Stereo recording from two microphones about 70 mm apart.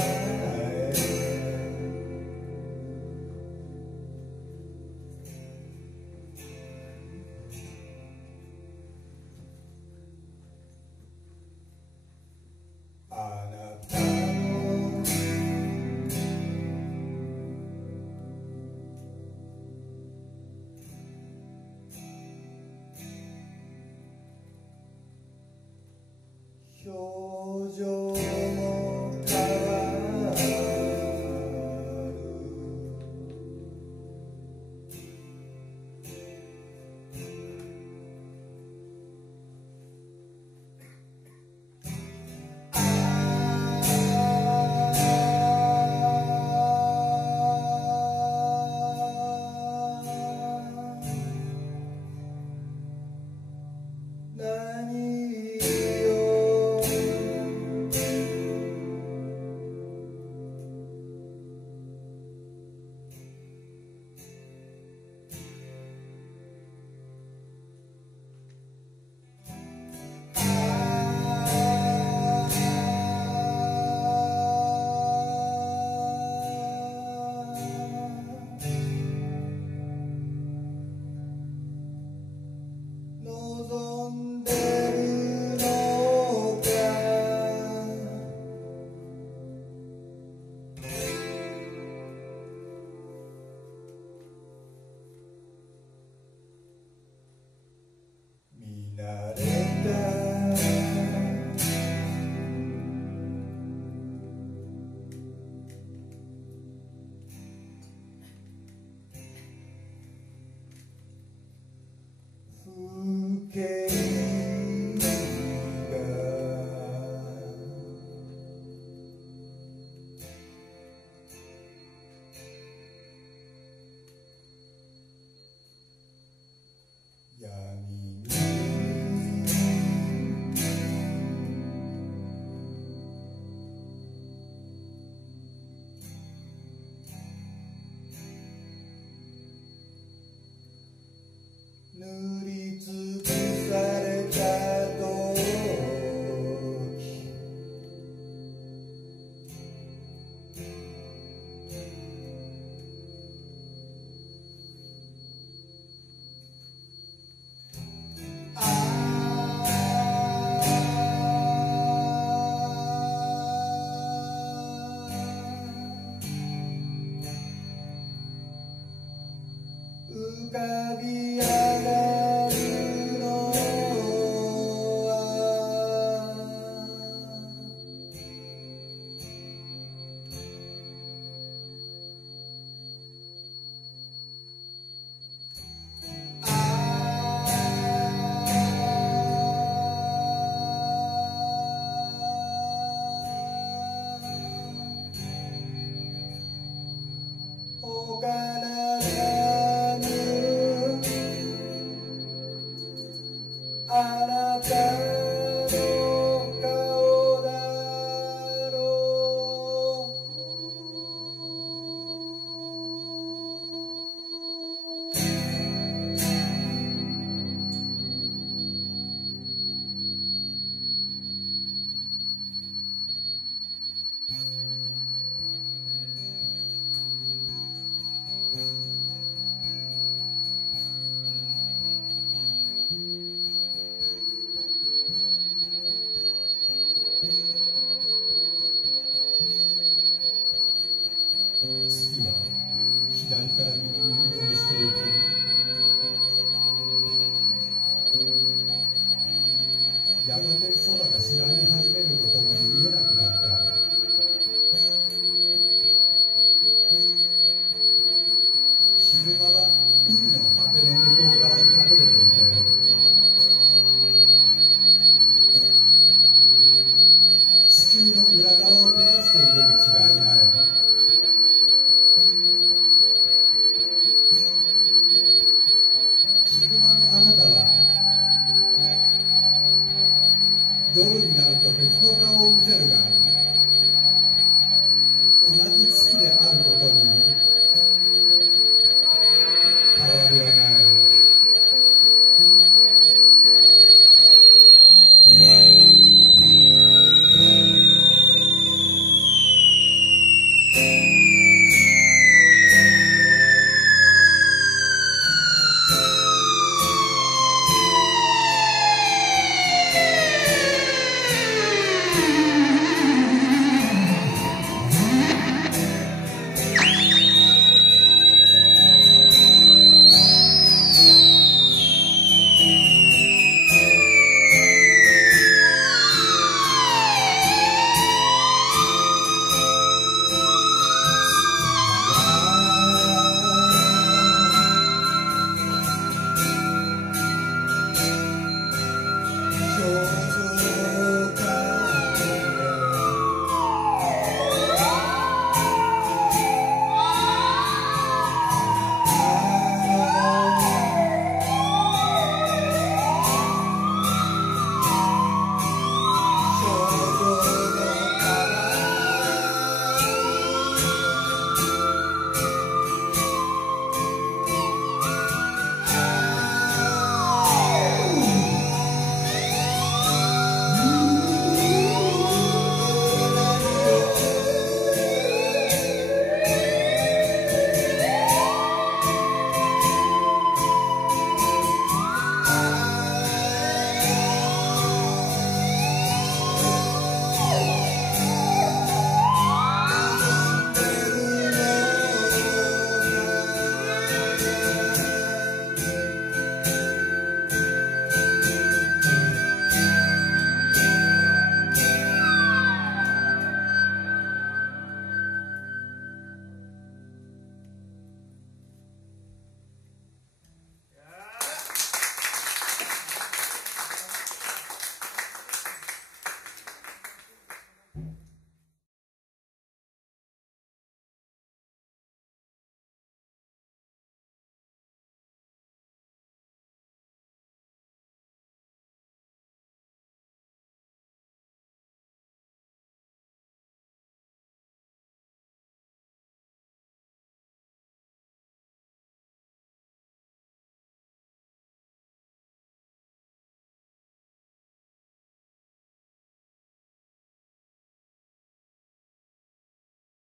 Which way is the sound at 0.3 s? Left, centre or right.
Right.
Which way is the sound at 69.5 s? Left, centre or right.
Centre.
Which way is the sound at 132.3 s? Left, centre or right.
Centre.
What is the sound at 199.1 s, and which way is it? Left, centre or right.
Music, centre.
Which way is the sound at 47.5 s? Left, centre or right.
Centre.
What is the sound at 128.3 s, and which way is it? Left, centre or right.
Music, centre.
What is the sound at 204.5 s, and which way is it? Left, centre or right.
Music, centre.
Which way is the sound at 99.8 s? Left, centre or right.
Centre.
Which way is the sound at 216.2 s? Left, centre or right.
Centre.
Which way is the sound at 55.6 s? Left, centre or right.
Centre.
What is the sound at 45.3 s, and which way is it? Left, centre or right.
Music, right.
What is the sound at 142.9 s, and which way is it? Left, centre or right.
Music, centre.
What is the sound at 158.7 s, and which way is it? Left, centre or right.
Music, centre.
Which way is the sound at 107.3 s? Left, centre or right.
Centre.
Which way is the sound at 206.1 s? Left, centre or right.
Right.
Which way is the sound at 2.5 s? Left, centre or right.
Centre.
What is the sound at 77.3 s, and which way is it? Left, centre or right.
Music, centre.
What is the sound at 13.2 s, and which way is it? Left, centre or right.
Music, centre.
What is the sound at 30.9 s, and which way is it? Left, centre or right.
Music, right.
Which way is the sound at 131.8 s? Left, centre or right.
Centre.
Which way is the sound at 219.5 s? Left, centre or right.
Centre.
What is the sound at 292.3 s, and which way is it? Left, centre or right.
Music, centre.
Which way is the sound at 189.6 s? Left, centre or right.
Right.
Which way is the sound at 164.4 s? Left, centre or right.
Centre.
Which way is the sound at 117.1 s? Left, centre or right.
Centre.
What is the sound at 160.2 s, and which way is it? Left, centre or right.
Music, right.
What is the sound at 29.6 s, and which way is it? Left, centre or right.
Music, right.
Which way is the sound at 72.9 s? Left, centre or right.
Right.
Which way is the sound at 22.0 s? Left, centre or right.
Centre.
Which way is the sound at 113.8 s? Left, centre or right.
Centre.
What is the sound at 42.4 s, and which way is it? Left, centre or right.
Music, centre.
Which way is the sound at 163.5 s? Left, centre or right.
Right.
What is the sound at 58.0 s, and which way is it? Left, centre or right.
Music, centre.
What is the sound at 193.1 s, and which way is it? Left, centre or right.
Music, right.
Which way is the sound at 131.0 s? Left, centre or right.
Right.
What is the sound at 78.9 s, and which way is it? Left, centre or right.
Music, right.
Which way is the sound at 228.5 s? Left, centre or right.
Centre.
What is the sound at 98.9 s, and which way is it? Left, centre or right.
Mantra, centre.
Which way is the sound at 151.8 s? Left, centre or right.
Centre.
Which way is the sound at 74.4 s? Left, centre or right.
Centre.